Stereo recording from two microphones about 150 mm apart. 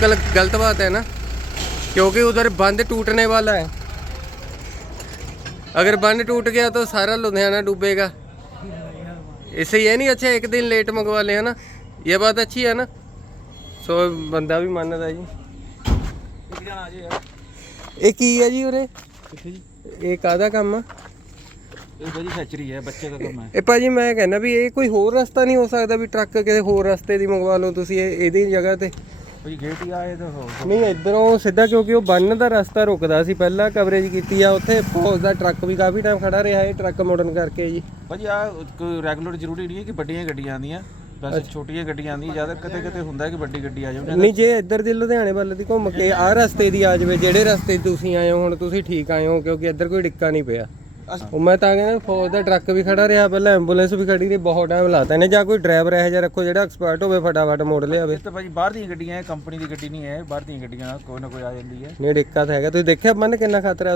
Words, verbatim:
गलत बात है ना, क्योंकि उधर बंद टूटने वाला है। अगर बंद टूट गया तो सारा लुधियाना डूबेगा। इससे ये नहीं अच्छा एक दिन लेट मंगवा ले, है ना, ये बात अच्छी है ना। सो बंदा भी मानता जी। ये की है जी उरे, ये कादा काम है? हैचरी है, बच्चे का काम है। ਇਹ ਭਾਜੀ ਮੈਂ ਕਹਿੰਦਾ ਵੀ ਇਹ ਕੋਈ ਹੋਰ ਰਸਤਾ ਨਹੀਂ ਹੋ ਸਕਦਾ ਵੀ ਟਰੱਕ ਕਿਸੇ ਹੋਰ ਰਸਤੇ ਦੀ ਮੰਗਵਾ ਲਓ ਤੁਸੀਂ ਇਹ ਇਹਦੀ ਜਗ੍ਹਾ ਤੇ? ਭਾਜੀ ਗੇਟ ਹੀ ਆਏ ਤਾਂ ਨਹੀਂ ਇਧਰੋਂ ਸਿੱਧਾ, ਕਿਉਂਕਿ ਉਹ ਬੰਨ ਦਾ ਰਸਤਾ ਰੁਕਦਾ ਸੀ। ਪਹਿਲਾਂ ਕਵਰੇਜ ਕੀਤੀ ਆ ਉੱਥੇ ਫੌਜ ਦਾ ਟਰੱਕ ਵੀ ਕਾਫੀ ਟਾਈਮ ਖੜਾ ਰਿਹਾ ਇਹ ਟਰੱਕ ਮੋਡਰਨ ਕਰਕੇ ਜੀ। ਭਾਜੀ ਆ ਕੋਈ ਰੈਗੂਲਰ ਜ਼ਰੂਰੀ ਨਹੀਂ ਹੈ ਕਿ ਵੱਡੀਆਂ ਗੱਡੀਆਂ ਆਉਂਦੀਆਂ, ਬਸ ਛੋਟੀਆਂ ਗੱਡੀਆਂ ਆਉਂਦੀਆਂ ਜ਼ਿਆਦਾ। ਕਿਤੇ ਕਿਤੇ ਹੁੰਦਾ ਕਿ ਵੱਡੀ ਗੱਡੀ ਆ ਜਾਵੇ। ਨਹੀਂ ਜੇ ਇੱਧਰ ਦੀ ਲੁਧਿਆਣੇ ਵੱਲ ਦੀ ਘੁੰਮ ਕੇ ਆਹ ਰਸਤੇ ਦੀ ਆ ਜਾਵੇ, ਜਿਹੜੇ ਰਸਤੇ ਤੁਸੀਂ ਆਏ ਹੋ ਹੁਣ ਤੁਸੀਂ ਠੀਕ ਆਏ ਹੋ, ਕਿਉਂਕਿ ਇੱਧਰ ਕੋਈ ਡਿੱਕਾ ਨਹੀਂ ਪਿਆ। ਉਹ ਮੈਂ ਤਾਂ ਕਹਿੰਦਾ ਫੌਜ ਦਾ ਟਰੱਕ ਵੀ ਖੜਾ ਰਿਹਾ, ਪਹਿਲਾਂ ਐਂਬੂਲੈਂਸ ਵੀ ਖੜੀ ਰਹੀ, ਬਹੁਤ ਟਾਈਮ ਲਾਤਾ ਇਹਨੇ। ਜਾਂ ਕੋਈ ਡਰਾਈਵਰ ਇਹੋ ਜਿਹਾ ਰੱਖੋ ਜਿਹੜਾ ਐਕਸਪਰਟ ਹੋਵੇ, ਫਟਾਫਟ ਮੋੜ ਲਿਆਵੇ। ਤਾਂ ਭਾਜੀ ਬਾਹਰ ਦੀਆਂ ਗੱਡੀਆਂ ਹੈ, ਕੰਪਨੀ ਦੀ ਗੱਡੀ ਨਹੀਂ ਹੈ, ਬਾਹਰ ਦੀਆਂ ਗੱਡੀਆਂ ਕੋਈ ਨਾ ਕੋਈ ਆ ਜਾਂਦੀ ਹੈ। ਨਹੀਂ ਡਿੱਕਾ ਤਾਂ ਹੈਗਾ, ਤੁਸੀਂ ਦੇਖਿਆ ਬੰਨ ਕਿੰਨਾ ਖਤਰਾ।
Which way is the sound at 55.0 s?
25° right (ahead or behind).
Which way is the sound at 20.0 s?
30° right (ahead or behind).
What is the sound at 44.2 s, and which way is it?
Speech, 30° right (ahead or behind).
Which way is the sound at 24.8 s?
30° right (ahead or behind).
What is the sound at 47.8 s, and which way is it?
Speech, 45° right (ahead or behind).